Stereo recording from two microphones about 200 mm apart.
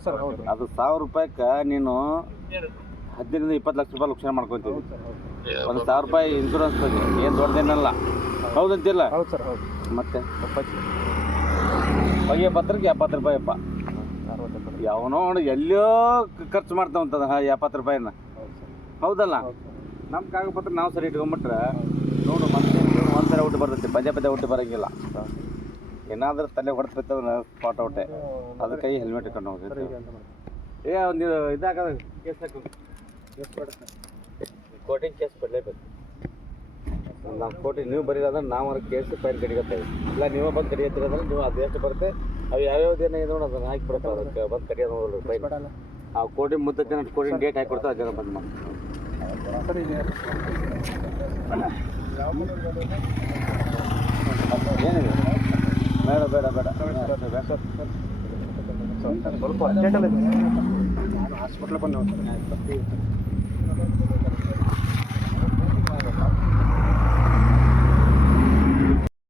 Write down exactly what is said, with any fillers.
Sir ಹೌದು. ಅದು ಸಾವಿರ ರೂಪಾಯಿಗೆ ನೀನು ಹದಿನೈದು ಇಪ್ಪತ್ತು ಲಕ್ಷ ರೂಪಾಯಿ ಲಕ್ಷಣ ಮಾಡ್ಕೊತೀವಿ. ಒಂದು ಸಾವಿರ ರೂಪಾಯಿ ಇನ್ಶೂರೆನ್ಸ್ ಏನು ದೊಡ್ಡದೇನಲ್ಲ, ಹೌದಂತಿಲ್ಲ? ಹೌದು ಸರ್ ಹೌದು. ಮತ್ತೆ ಬಗೆ ಎಪ್ಪತ್ತರಿಗೆ ಎಪ್ಪತ್ತು ರೂಪಾಯಿಪ್ಪ ಯಾವನೋ ಎಲ್ಲೋ ಖರ್ಚು ಮಾಡ್ತಾವಂತದ ಎಪ್ಪತ್ತು ರೂಪಾಯಿನ, ಹೌದಲ್ಲ? ನಮ್ಮ ಕಾಗಪತ್ರ ನಾವು ಸರಿ ಇಟ್ಕೊಂಡ್ಬಿಟ್ರೆ ನೋಡು ಮತ್ತೆ ಒಂದು ಸರಿ ಔಟ್ ಬರ್ತೈತಿ, ಪದೇ ಪದೇ ಔಟ್ ಬರೋಂಗಿಲ್ಲ. ಏನಾದ್ರೂ ತಲೆ ಹೊಡೆದ್ಬಿಡ್ತದ ಸ್ಪಾಟ್ ಔಟೆ, ಅದಕ್ಕೆ ಹೆಲ್ಮೆಟ್ ಇಟ್ಕೊಂಡು ಹೋಗ್ತೀವಿ. ಏ ಒಂದು ಇದಾಗ ಕೇಸ್ ಹಾಕು, ಕೇಸ್ ಕೊಡುತ್ತೆ, ಕೋಟಿಂಗ್ ಕೇಸ್ ಕೊಡಲೇಬೇಕು. ನಾವು ಕೋಟಿ ನೀವು ಬರೀರೋದ್ರೆ ನಾವು ಅವ್ರ ಕೇಸ್ ಫೈನ್ ಕಡಿಗತ್ತೇವೆ. ಇಲ್ಲ ನೀವೇ ಬಂದು ಕಡಿಯತ್ತಿರೋದ್ರೆ ನೀವು ಅದು ಎಷ್ಟು ಬರುತ್ತೆ ಅವು ಯಾವ್ಯಾವ್ದೇನೋ ಇದೆ ನೋಡಿ ಅದನ್ನು ಹಾಕಿ ಬಿಡ್ತಾವೆ. ಅದಕ್ಕೆ ಬಂದು ಕಡಿಯೋದು ನೋಡ್ರಿ ಫೈನ್. ಆ ಕೋಟಿ ಮುದ್ದಕ್ಕೆ ಕೋಟಿಂಗ್ ಡೇಟ್ ಹಾಕಿ ಕೊಡ್ತಾವೆ, ಅದನ್ನ ಬಂದು ಮಾಡಿ. ಏನಿದೆ ಬೇಡ ಬೇಡ ಬೇಡ ಸ್ವಲ್ಪ ಅರ್ಜೆಂಟಲ್ಲಿ ನಾನು ಹಾಸ್ಪಿಟ್ಲ್ ಬಂದು ಬರ್ತೀವಿ.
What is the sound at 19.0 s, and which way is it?
Speech, 10° right (ahead or behind).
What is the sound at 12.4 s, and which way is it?
Speech, 25° left (ahead or behind).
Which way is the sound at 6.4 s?
35° right (ahead or behind).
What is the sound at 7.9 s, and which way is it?
Speech, 45° left (ahead or behind).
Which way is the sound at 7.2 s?
25° left (ahead or behind).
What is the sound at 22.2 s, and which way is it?
Vehicle, 40° right (ahead or behind).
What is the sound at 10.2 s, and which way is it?
Vehicle, 50° left (ahead or behind).